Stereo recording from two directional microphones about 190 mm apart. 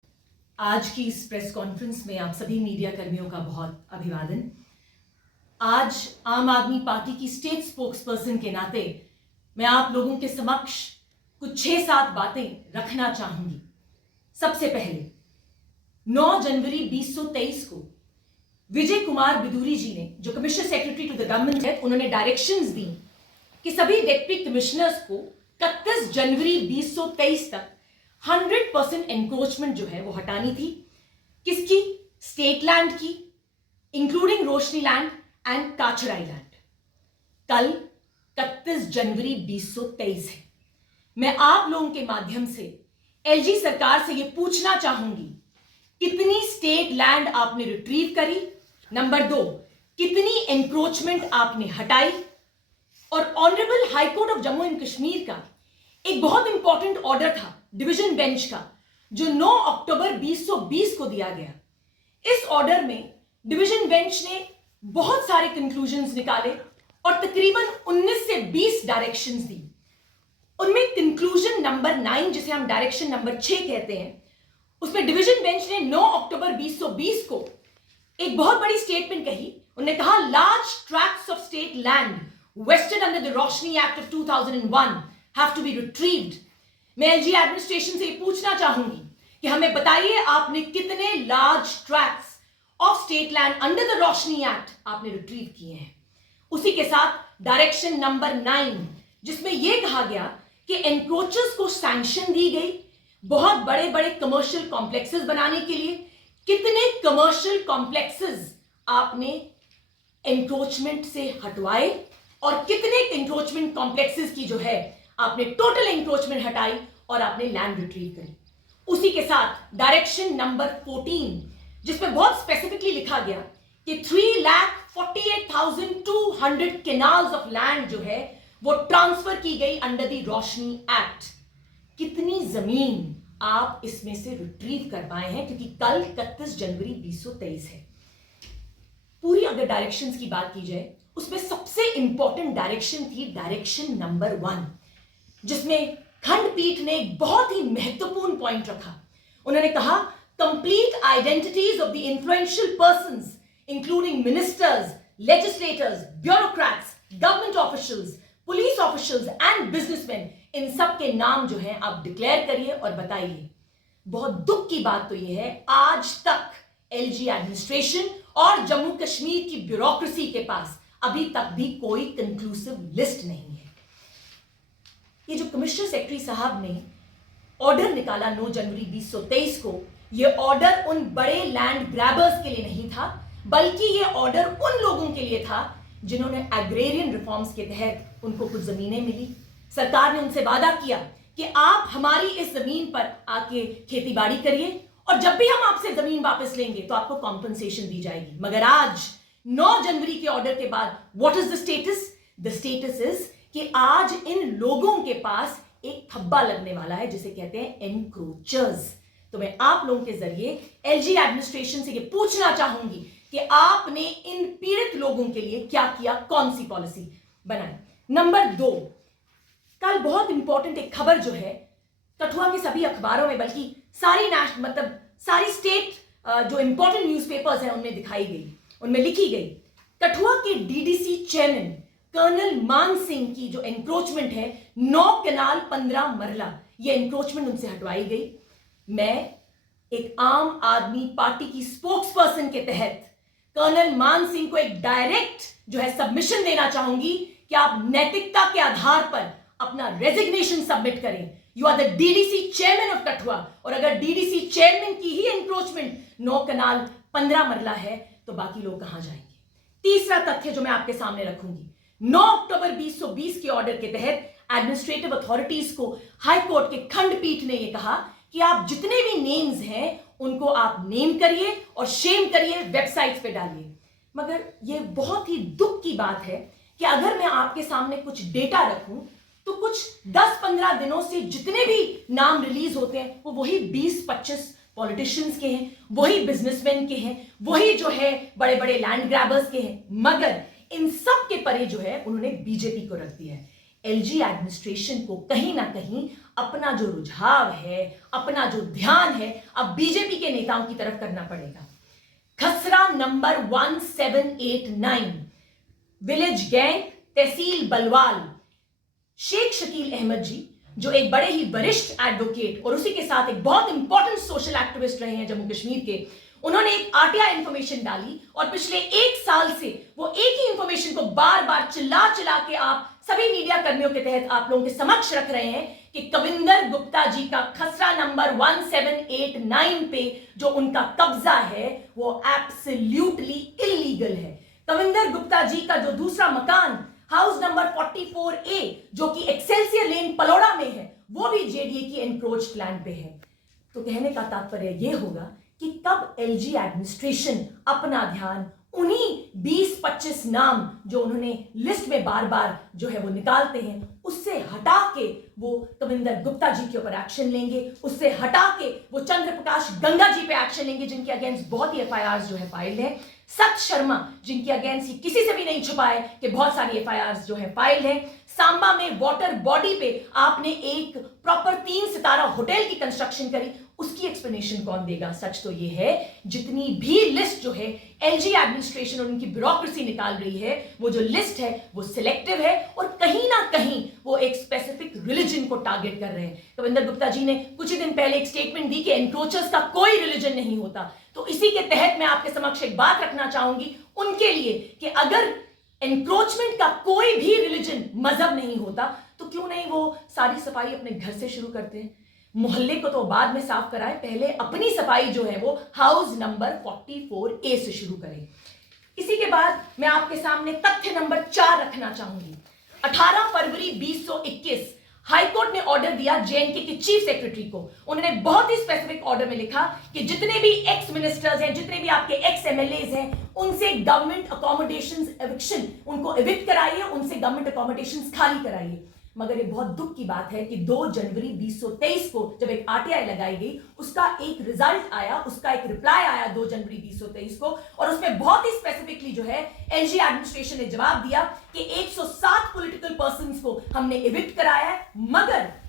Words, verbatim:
आज की इस प्रेस कॉन्फ्रेंस में आप सभी मीडिया कर्मियों का बहुत अभिवादन। आज आम आदमी पार्टी की स्टेट स्पोक्सपर्सन के नाते मैं आप लोगों के समक्ष कुछ छह सात बातें रखना चाहूंगी। सबसे पहले नौ जनवरी बीस सौ तेईस को विजय कुमार बिदूरी जी ने, जो commissioner secretary to the government है, उन्होंने डायरेक्शंस दी कि सभी डिप्टी कमिश्नर्स को इकतीस जनवरी बीस सौ तेईस तक हंड्रेड परसेंट एनक्रोचमेंट जो है वो हटानी थी। किसकी? स्टेट लैंड की, including Roshni land and काचराई land. कल इकतीस जनवरी बीस सौ तेईस है। मैं आप लोगों के माध्यम से एलजी सरकार से ये पूछना चाहूंगी, कितनी स्टेट लैंड आपने रिट्रीव करी? नंबर दो, कितनी एनक्रोचमेंट आपने हटाई? और honourable high court of Jammu and Kashmir का एक बहुत इंपॉर्टेंट ऑर्डर था डिवीजन बेंच का, जो नौ अक्टूबर बीस सौ बीस को दिया गया। इस ऑर्डर में डिवीजन बेंच ने बहुत सारे कंक्लूजन्स निकाले और तकरीबन उन्नीस से बीस डायरेक्शंस दी। उनमें कंक्लूजन नंबर नाइन, जिसे हम डायरेक्शन नंबर छह कहते हैं, उसमें डिवीजन बेंच ने नौ अक्टूबर बीस सौ बीस को एक बहुत बड़ी स्टेटमेंट कही। उन्होंने कहा, large tracts of state land wasted under the Roshni act of two thousand one have to be retrieved. मैं एलजी एडमिनिस्ट्रेशन से पूछना चाहूंगी कि हमें बताइए, आपने कितने large tracts of state land under the Roshni act आपने रिट्रीव किए हैं। उसी के साथ डायरेक्शन नंबर नाइन, जिसमें यह कहा गया कि एनक्रोचर्स को सैंक्शन दी गई बहुत बड़े बड़े कमर्शियल कॉम्प्लेक्सेस बनाने के लिए। कितने कमर्शियल कॉम्प्लेक्सेस आपने एनक्रोचमेंट से हटवाए और कितने एनक्रोचमेंट कॉम्प्लेक्सेस की जो है आपने टोटल एनक्रोचमेंट हटाई और आपने लैंड रिट्रीव करी। उसी के साथ डायरेक्शन नंबर फोर्टीन, जिसमें बहुत स्पेसिफिकली लिखा गया कि three lakh forty eight thousand two hundred canals of land जो है वो ट्रांसफर की गई अंडर द रोशनी एक्ट। कितनी जमीन आप इसमें से रिट्रीव कर पाए हैं? क्योंकि कल इकतीस जनवरी बीस सौ तेईस है। पूरी अगर डायरेक्शंस की बात की जाए, उसमें सबसे इंपॉर्टेंट डायरेक्शन थी डायरेक्शन नंबर वन, जिसमें खंडपीठ ने एक बहुत ही महत्वपूर्ण पॉइंट रखा। उन्होंने कहा, complete identities of the influential persons including ministers, legislators, bureaucrats, government officials, police officials and businessman, इन सब के नाम जो हैं आप डिक्लेयर करिए और बताइए। बहुत दुख की बात तो यह है, आज तक एलजी एडमिनिस्ट्रेशन और जम्मू कश्मीर की ब्यूरोक्रेसी के पास अभी तक भी कोई कंक्लूसिव लिस्ट नहीं है। ये जो कमिश्नर सेक्रेटरी साहब ने ऑर्डर निकाला नौ जनवरी बीस सौ तेईस को, ये ऑर्डर उन बड़े लैंड ग्रैबर्स के लिए नहीं था, बल्कि ये ऑर्डर उन लोगों के लिए था जिन्होंने एग्रेरियन रिफॉर्म्स के तहत उनको कुछ जमीनें मिली। सरकार ने उनसे वादा किया कि आप हमारी इस जमीन पर आके खेती बाड़ी करिए और जब भी हम आपसे जमीन वापस लेंगे तो आपको कॉम्पनसेशन दी जाएगी। मगर आज नौ जनवरी के ऑर्डर के बाद what is the status? The status is कि आज इन लोगों के पास एक थब्बा लगने वाला है, जिसे कहते हैं एनक्रोचर्स। तो मैं आप लोगों के जरिए एलजी एडमिनिस्ट्रेशन से ये पूछना चाहूंगी कि आपने इन पीड़ित लोगों के लिए क्या किया, कौन सी पॉलिसी बनाई। नंबर दो, कल बहुत इंपॉर्टेंट एक खबर जो है कठुआ के सभी अखबारों में, बल्कि सारी नेशनल मतलब सारी स्टेट जो इंपॉर्टेंट न्यूज़पेपर्स हैं उनमें दिखाई गई, उनमें लिखी गई, कठुआ के डीडीसी चेयरमैन कर्नल मान सिंह की जो एनक्रोचमेंट है नौ कनाल पंद्रह मरला, ये एनक्रोचमेंट उनसे हटवाई गई। मैं एक आम आदमी पार्टी की स्पोक्स पर्सन के तहत कर्नल मान सिंह को एक डायरेक्ट जो है सबमिशन देना चाहूंगी कि आप नैतिकता के आधार पर अपना रेजिग्नेशन सबमिट करें। You are the DDC chairman of Kathua, और अगर डीडीसी चेयरमैन की ही एंक्रोचमेंट नौ कनाल पंद्रह मरला है तो बाकी लोग कहां जाएंगे। तीसरा तथ्य जो मैं आपके सामने रखूंगी, नौ अक्टूबर बीस सौ बीस के ऑर्डर के तहत एडमिनिस्ट्रेटिव अथॉरिटीज को हाई कोर्ट के खंडपीठ ने यह कहा कि आप जितने भी नेम्स हैं उनको आप नेम करिए और शेम करिए, वेबसाइट्स पे डालिए। मगर यह बहुत ही दुख की बात है कि अगर मैं आपके सामने कुछ डेटा रखूं तो कुछ दस पंद्रह दिनों से जितने भी नाम रिलीज होते हैं वो वही बीस पच्चीस पॉलिटिशियंस के हैं, वही बिजनेसमैन के हैं, वही जो है बड़े बड़े लैंड ग्रैबर्स के हैं। मगर इन सब के परे जो है उन्होंने बीजेपी को रख दिया है। एलजी एडमिनिस्ट्रेशन को कहीं ना कहीं अपना जो रुझाव है, अपना जो ध्यान है, अब बीजेपी के नेताओं की तरफ करना पड़ेगा। खसरा नंबर सत्रह सौ नवासी, विलेज गैंग, तहसील बलवाल। शेख शकील अहमद जी जो एक बड़े ही वरिष्ठ एडवोकेट और उसी के साथ एक बहुत इंपॉर्टेंट सोशल एक्टिविस्ट रहे हैं जम्मू कश्मीर के, उन्होंने एक आरटीआई इंफॉर्मेशन डाली और पिछले एक साल से वो एक ही इंफॉर्मेशन को बार बार चिल्ला चिल्ला के आप सभी मीडिया कर्मियों के तहत आप लोगों के समक्ष रख रहे हैं कि कविंदर गुप्ता जी का खसरा नंबर सत्रह सौ नवासी पे जो उनका कब्जा है वो एब्सोल्युटली इलीगल है। कविंदर गुप्ता जी का जो दूसरा मकान हाउस नंबर चौवालीस ए जो कि एक्सेल्सियर लेन पलोड़ा में है वो भी जेडीए की एनक्रोच्ड लैंड पे है। तो कहने का तात्पर्य यह होगा कि कब एलजी एडमिनिस्ट्रेशन अपना ध्यान उन्हीं बीस पच्चीस नाम जो उन्होंने लिस्ट में बार बार जो है वो निकालते हैं उससे हटा के वो कविंदर गुप्ता जी के ऊपर एक्शन लेंगे, उससे हटा के वो चंद्र प्रकाश गंगा जी पे एक्शन लेंगे जिनके अगेंस्ट बहुत ही एफ आई आर जो है फाइल है, सत शर्मा जिनके अगेंस्ट किसी से भी नहीं छुपाए कि बहुत सारी एफ आई आर जो है फाइल है, सांबा में वाटर बॉडी पे आपने एक प्रॉपर तीन सितारा होटल की कंस्ट्रक्शन करी, उसकी एक्सप्लेनेशन कौन देगा। सच तो ये है जितनी भी लिस्ट जो है एलजी एडमिनिस्ट्रेशन और उनकी ब्यूरोक्रेसी निकाल रही है वो जो लिस्ट है वो सिलेक्टिव है और कहीं ना कहीं वो एक स्पेसिफिक रिलीजन को टारगेट कर रहे हैं। कविंदर गुप्ता जी ने कुछ ही दिन पहले एक स्टेटमेंट दी कि एनक्रोचर्स का कोई रिलीजन नहीं होता। तो इसी के तहत मैं आपके समक्ष एक बात रखना चाहूंगी उनके लिए कि अगर एनक्रोचमेंट का कोई भी रिलीजन मजहब नहीं होता तो क्यों नहीं वो सारी सफाई अपने घर से शुरू करते हैं। मोहल्ले को तो बाद में साफ कराएं, पहले अपनी सफाई जो है वो हाउस नंबर चौवालीस ए से शुरू करें। इसी के बाद मैं आपके सामने तथ्य नंबर चार रखना चाहूंगी। अठारह फरवरी बीस सौ इक्कीस हाईकोर्ट ने ऑर्डर दिया जेएनके के चीफ सेक्रेटरी को। उन्होंने बहुत ही स्पेसिफिक ऑर्डर में लिखा कि जितने भी एक्स मिनिस्टर्स हैं, जितने भी आपके एक्स एमएलएज हैं, उनसे गवर्नमेंट अकोमोडेशंस एविक्शन उनको एविक्ट कराइए, उनसे गवर्नमेंट अकोमोडेशंस खाली कराइए। मगर ये बहुत दुख की बात है कि दो जनवरी बीस सौ तेईस को जब एक आरटीआई लगाई गई उसका एक रिजल्ट आया, उसका एक रिप्लाई आया दो जनवरी बीस सौ तेईस को और उसमें बहुत ही स्पेसिफिकली जो है एलजी एडमिनिस्ट्रेशन ने जवाब दिया कि एक सौ सात पॉलिटिकल पर्संस को हमने एविक्ट कराया है, मगर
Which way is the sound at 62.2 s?
5° left (ahead or behind).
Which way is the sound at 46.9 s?
10° left (ahead or behind).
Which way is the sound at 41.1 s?
5° left (ahead or behind).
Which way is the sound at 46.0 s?
5° left (ahead or behind).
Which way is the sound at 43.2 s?
10° left (ahead or behind).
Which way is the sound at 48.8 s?
30° right (ahead or behind).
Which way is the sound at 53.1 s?
5° left (ahead or behind).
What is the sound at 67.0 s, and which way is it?
A woman's voice, 5° left (ahead or behind).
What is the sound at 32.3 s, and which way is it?
Speech, 10° left (ahead or behind).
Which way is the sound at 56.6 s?
5° left (ahead or behind).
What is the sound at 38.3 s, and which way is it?
A woman's voice, 10° left (ahead or behind).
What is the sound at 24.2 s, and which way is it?
Speech, 5° left (ahead or behind).